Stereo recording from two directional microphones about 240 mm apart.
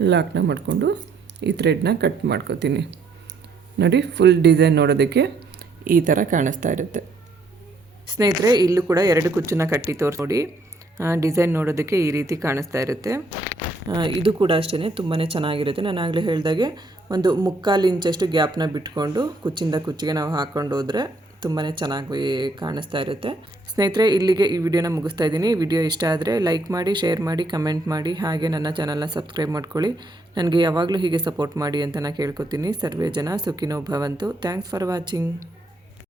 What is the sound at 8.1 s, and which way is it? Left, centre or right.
Speech, centre.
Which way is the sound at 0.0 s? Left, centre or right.
Right.